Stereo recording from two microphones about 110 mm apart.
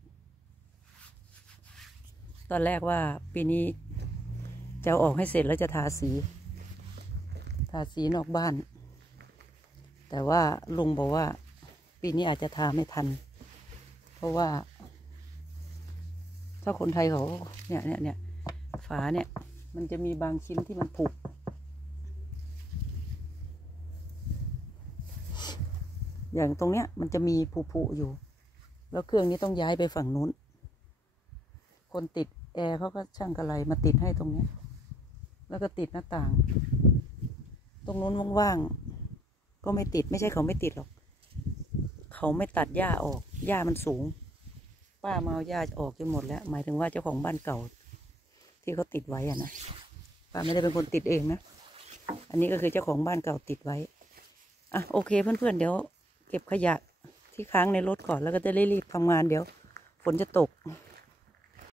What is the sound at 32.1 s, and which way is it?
Speech, 45° left (ahead or behind).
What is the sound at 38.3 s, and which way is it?
Speech, 35° left (ahead or behind).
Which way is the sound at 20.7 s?
20° left (ahead or behind).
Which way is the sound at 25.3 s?
40° left (ahead or behind).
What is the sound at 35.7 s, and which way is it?
Speech, 45° left (ahead or behind).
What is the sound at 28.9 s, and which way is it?
Speech, 40° left (ahead or behind).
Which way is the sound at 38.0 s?
50° left (ahead or behind).